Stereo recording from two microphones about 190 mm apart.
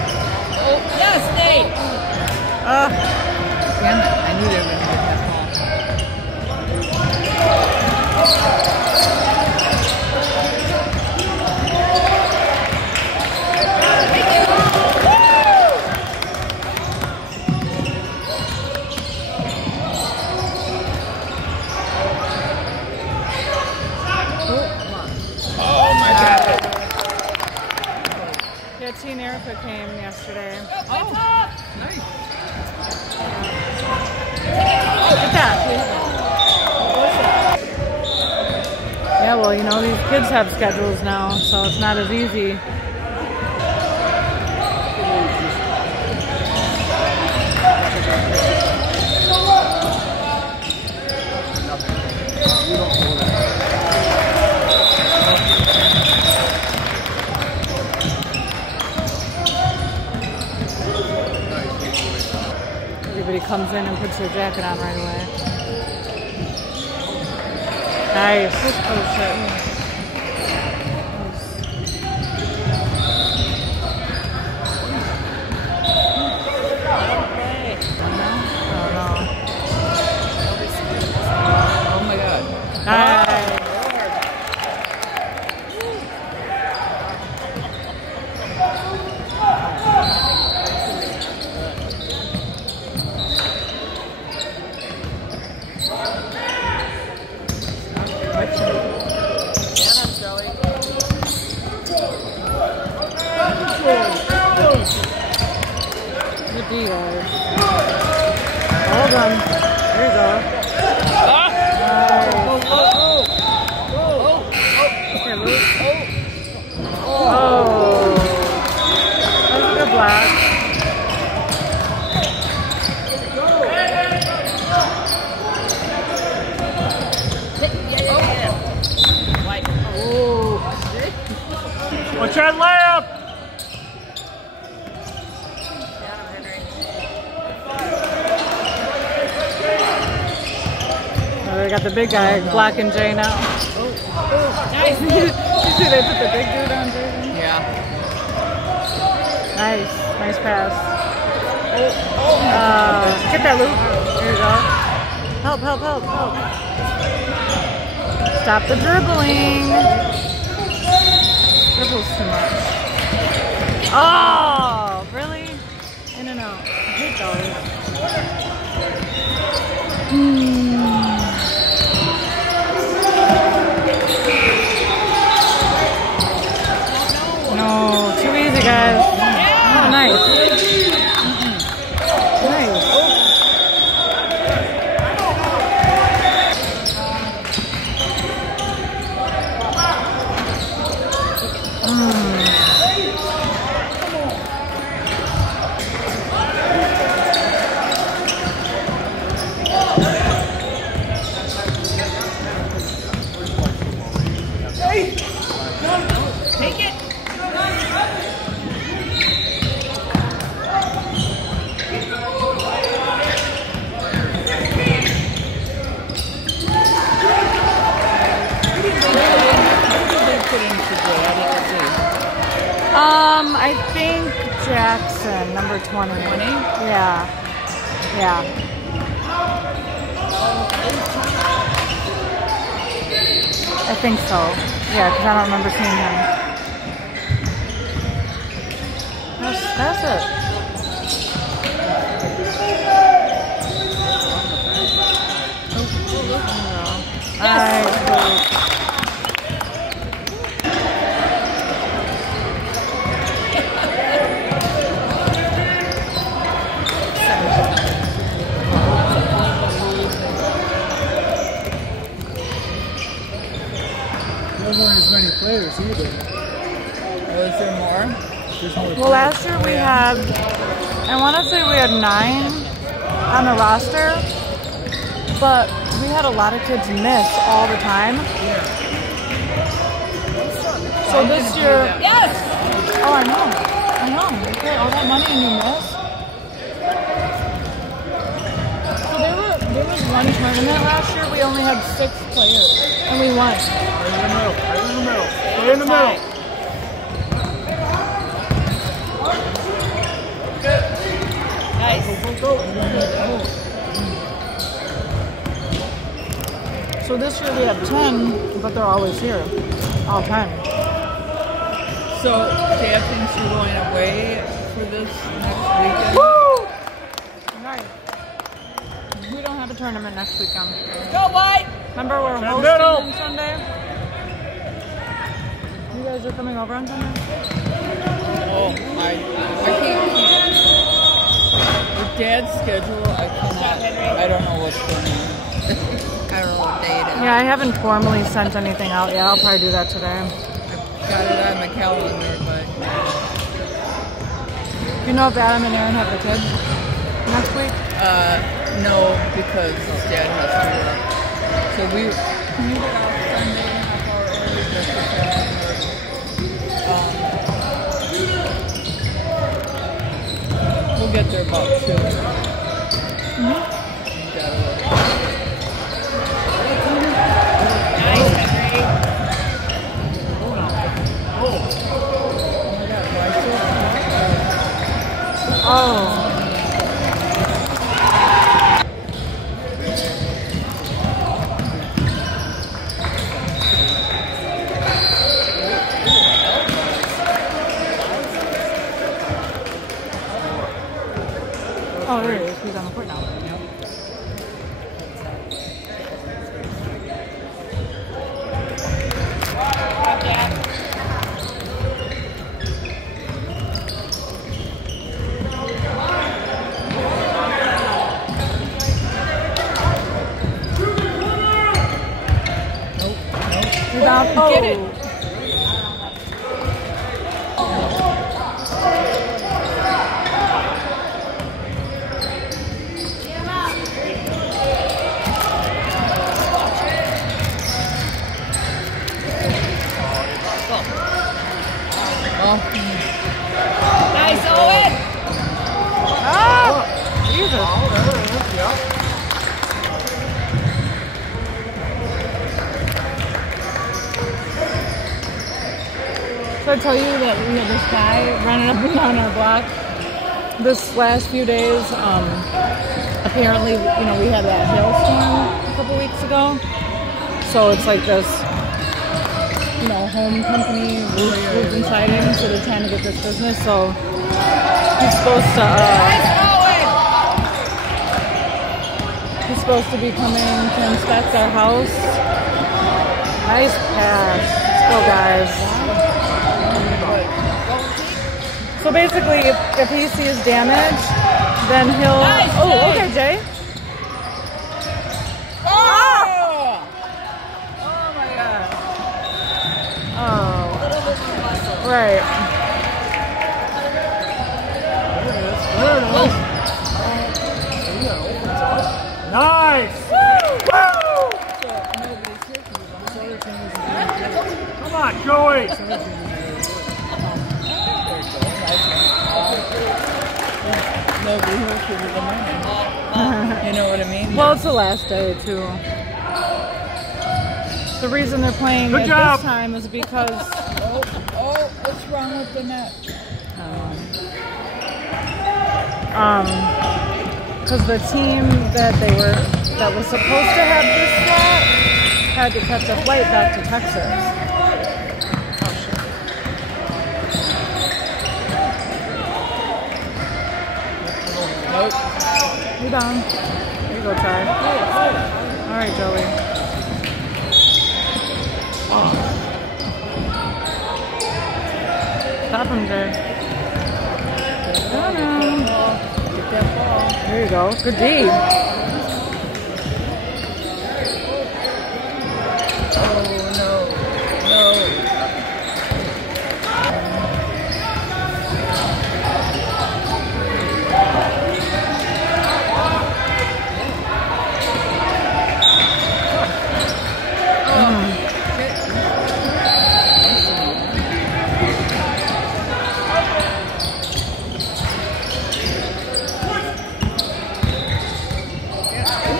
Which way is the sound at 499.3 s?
20° left (ahead or behind).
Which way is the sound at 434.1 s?
35° left (ahead or behind).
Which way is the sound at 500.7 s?
15° left (ahead or behind).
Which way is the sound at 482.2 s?
25° left (ahead or behind).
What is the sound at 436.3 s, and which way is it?
Basketball bounce, centre (ahead or behind).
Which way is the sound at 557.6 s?
15° left (ahead or behind).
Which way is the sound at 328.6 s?
40° right (ahead or behind).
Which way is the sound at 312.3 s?
40° right (ahead or behind).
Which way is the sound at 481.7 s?
10° right (ahead or behind).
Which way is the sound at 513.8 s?
45° right (ahead or behind).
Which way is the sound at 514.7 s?
20° right (ahead or behind).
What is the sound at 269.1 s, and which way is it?
Speech, 15° right (ahead or behind).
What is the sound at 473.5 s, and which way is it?
Speech, 25° right (ahead or behind).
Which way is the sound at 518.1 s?
15° right (ahead or behind).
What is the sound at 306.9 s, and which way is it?
Speech, 20° right (ahead or behind).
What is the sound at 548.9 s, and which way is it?
Speech, 60° right (ahead or behind).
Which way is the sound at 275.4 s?
20° right (ahead or behind).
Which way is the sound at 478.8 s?
10° right (ahead or behind).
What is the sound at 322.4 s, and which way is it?
Speech, 15° left (ahead or behind).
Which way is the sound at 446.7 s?
15° right (ahead or behind).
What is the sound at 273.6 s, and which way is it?
Speech, 15° right (ahead or behind).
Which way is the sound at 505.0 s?
10° left (ahead or behind).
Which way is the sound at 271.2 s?
10° right (ahead or behind).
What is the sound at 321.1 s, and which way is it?
Speech, 30° left (ahead or behind).